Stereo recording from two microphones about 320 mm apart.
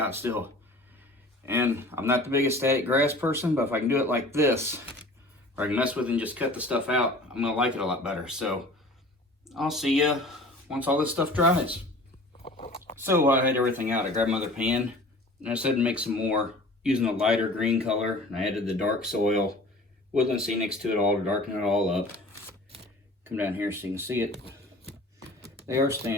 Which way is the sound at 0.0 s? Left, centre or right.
Centre.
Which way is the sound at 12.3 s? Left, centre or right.
Centre.